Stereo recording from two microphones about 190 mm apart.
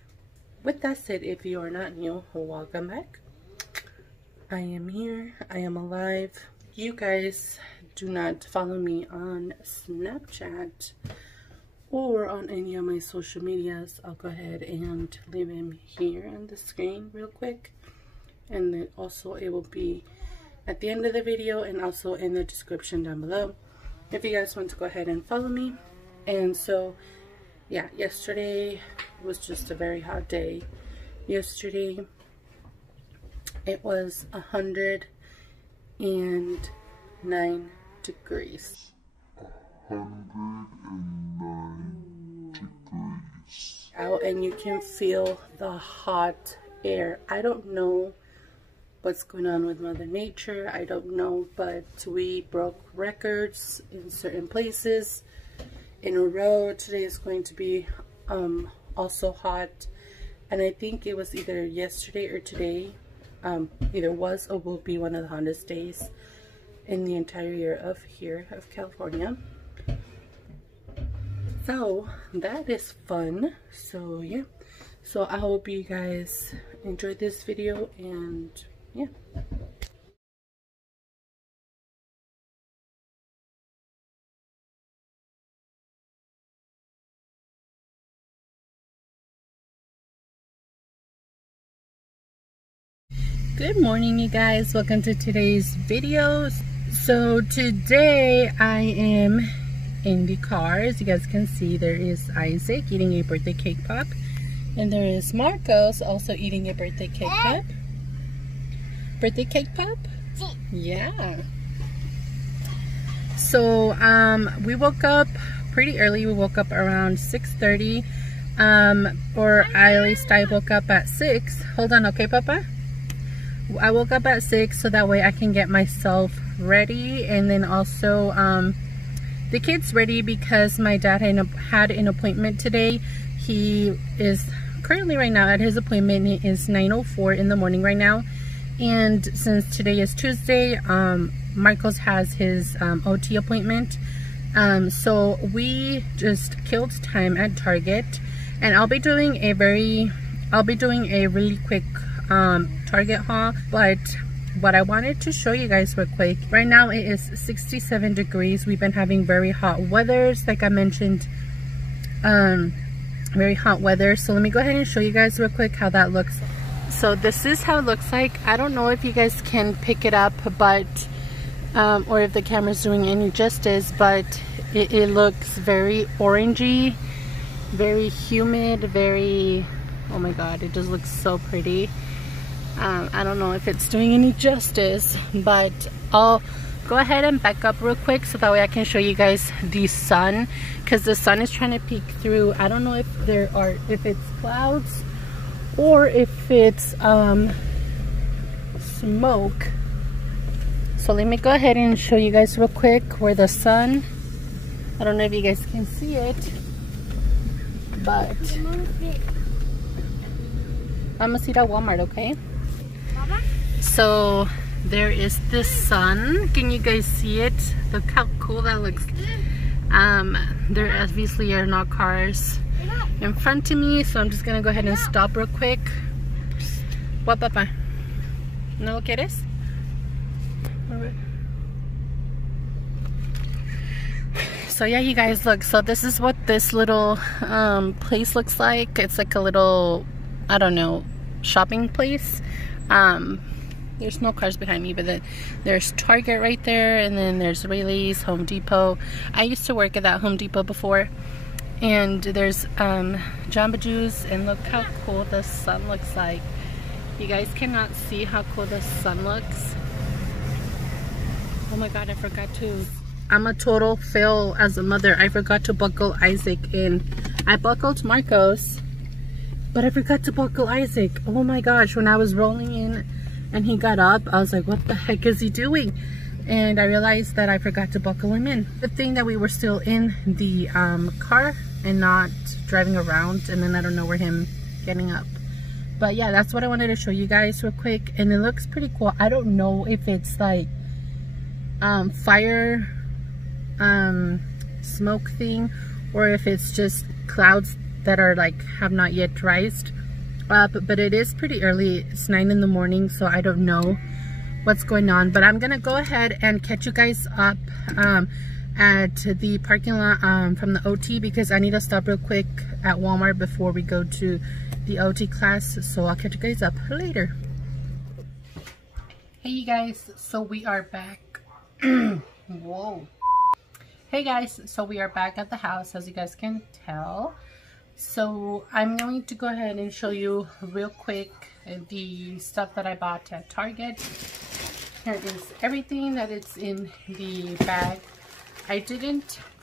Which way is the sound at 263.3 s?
10° right (ahead or behind).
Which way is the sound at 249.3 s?
35° right (ahead or behind).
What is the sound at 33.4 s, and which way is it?
Speech, 10° right (ahead or behind).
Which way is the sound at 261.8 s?
35° left (ahead or behind).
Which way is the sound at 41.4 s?
20° right (ahead or behind).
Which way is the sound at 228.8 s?
5° right (ahead or behind).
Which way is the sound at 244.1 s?
55° right (ahead or behind).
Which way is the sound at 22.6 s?
10° right (ahead or behind).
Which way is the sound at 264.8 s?
5° right (ahead or behind).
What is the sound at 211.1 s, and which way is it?
Speech, 20° left (ahead or behind).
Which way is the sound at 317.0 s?
10° right (ahead or behind).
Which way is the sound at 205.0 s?
Centre (ahead or behind).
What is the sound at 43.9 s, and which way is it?
Speech, 10° right (ahead or behind).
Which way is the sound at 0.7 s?
5° right (ahead or behind).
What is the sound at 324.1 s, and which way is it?
Speech, centre (ahead or behind).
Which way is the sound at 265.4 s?
25° right (ahead or behind).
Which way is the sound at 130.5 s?
10° right (ahead or behind).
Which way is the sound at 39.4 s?
20° right (ahead or behind).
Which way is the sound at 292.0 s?
15° right (ahead or behind).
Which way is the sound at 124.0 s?
5° right (ahead or behind).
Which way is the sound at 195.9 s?
30° right (ahead or behind).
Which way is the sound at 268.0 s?
25° right (ahead or behind).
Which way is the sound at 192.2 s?
35° left (ahead or behind).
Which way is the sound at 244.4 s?
30° right (ahead or behind).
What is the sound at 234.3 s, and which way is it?
A woman's voice, 10° right (ahead or behind).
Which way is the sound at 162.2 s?
15° right (ahead or behind).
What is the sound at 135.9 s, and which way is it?
Speech, 10° right (ahead or behind).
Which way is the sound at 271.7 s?
15° right (ahead or behind).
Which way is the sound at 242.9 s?
15° right (ahead or behind).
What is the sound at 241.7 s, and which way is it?
Speech, centre (ahead or behind).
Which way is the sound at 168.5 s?
15° right (ahead or behind).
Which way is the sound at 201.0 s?
Centre (ahead or behind).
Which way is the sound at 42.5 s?
20° right (ahead or behind).